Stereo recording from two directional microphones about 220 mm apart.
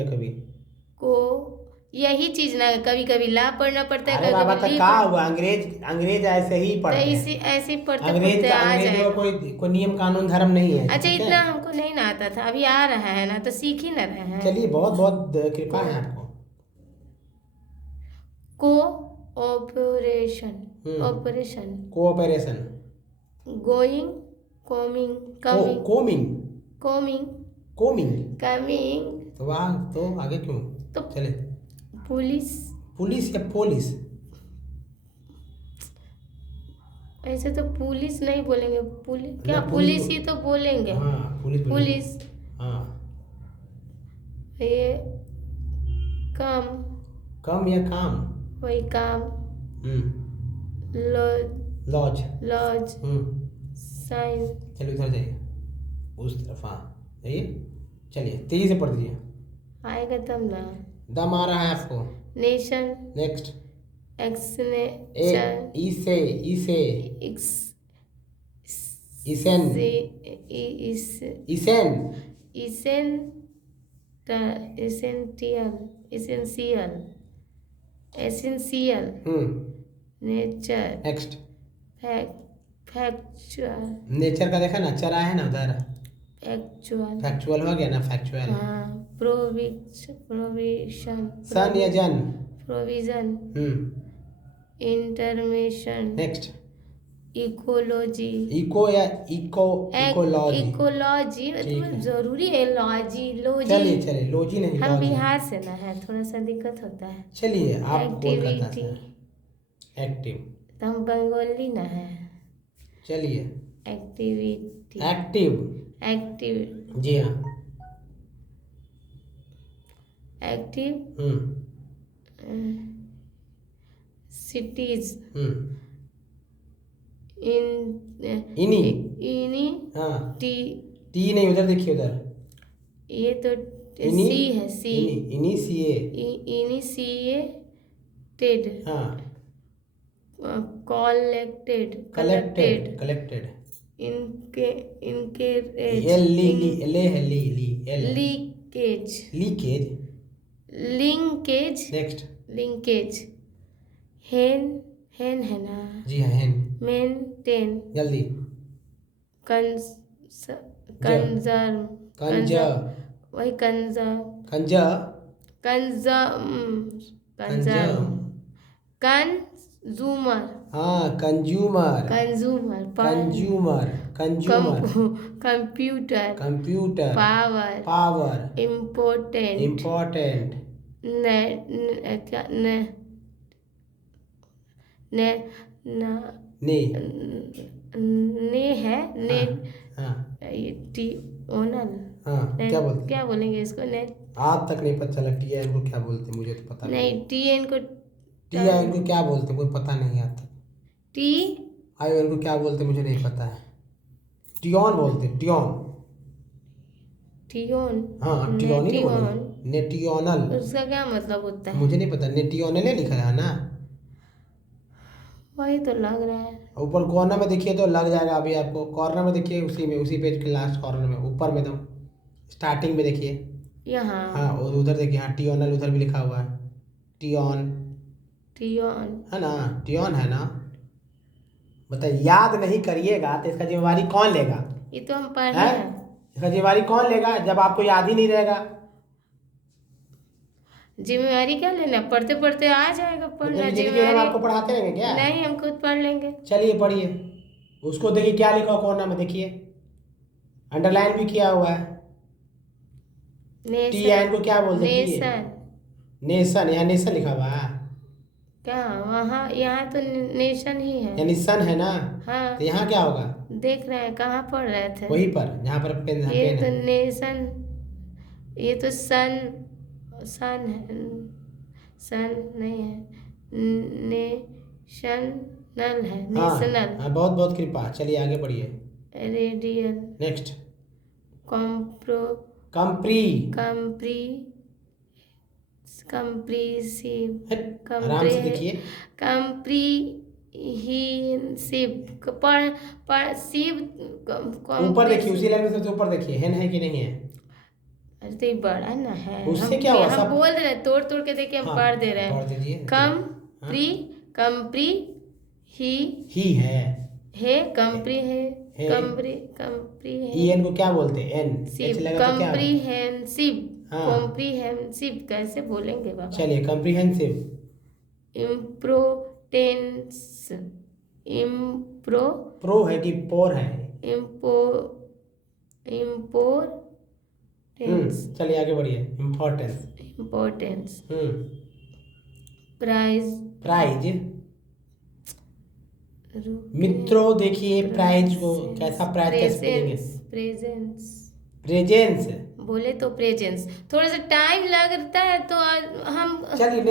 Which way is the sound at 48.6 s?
45° right (ahead or behind).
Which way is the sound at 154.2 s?
45° right (ahead or behind).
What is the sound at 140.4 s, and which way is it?
A woman's voice, 45° right (ahead or behind).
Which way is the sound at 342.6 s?
45° right (ahead or behind).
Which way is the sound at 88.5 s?
40° right (ahead or behind).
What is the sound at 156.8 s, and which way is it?
A woman's voice, 45° right (ahead or behind).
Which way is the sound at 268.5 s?
45° right (ahead or behind).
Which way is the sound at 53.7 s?
45° right (ahead or behind).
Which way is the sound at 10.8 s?
45° right (ahead or behind).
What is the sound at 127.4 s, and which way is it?
A woman's voice, 45° right (ahead or behind).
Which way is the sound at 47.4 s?
30° left (ahead or behind).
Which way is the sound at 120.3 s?
45° right (ahead or behind).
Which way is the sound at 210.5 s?
40° right (ahead or behind).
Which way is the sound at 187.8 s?
45° right (ahead or behind).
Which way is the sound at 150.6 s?
45° right (ahead or behind).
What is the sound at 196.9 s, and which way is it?
A woman's voice, 45° right (ahead or behind).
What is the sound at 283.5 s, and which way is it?
A woman's voice, 45° right (ahead or behind).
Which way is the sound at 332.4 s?
45° right (ahead or behind).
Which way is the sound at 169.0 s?
45° right (ahead or behind).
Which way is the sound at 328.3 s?
25° left (ahead or behind).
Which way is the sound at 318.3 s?
45° right (ahead or behind).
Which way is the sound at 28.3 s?
40° right (ahead or behind).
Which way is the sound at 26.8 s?
45° right (ahead or behind).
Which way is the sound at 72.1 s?
45° right (ahead or behind).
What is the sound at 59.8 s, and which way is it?
A woman's voice, 45° right (ahead or behind).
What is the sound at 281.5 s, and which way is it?
A woman's voice, 45° right (ahead or behind).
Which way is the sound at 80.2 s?
45° right (ahead or behind).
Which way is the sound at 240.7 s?
45° right (ahead or behind).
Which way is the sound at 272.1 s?
45° right (ahead or behind).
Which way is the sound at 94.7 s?
40° right (ahead or behind).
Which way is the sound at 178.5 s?
45° right (ahead or behind).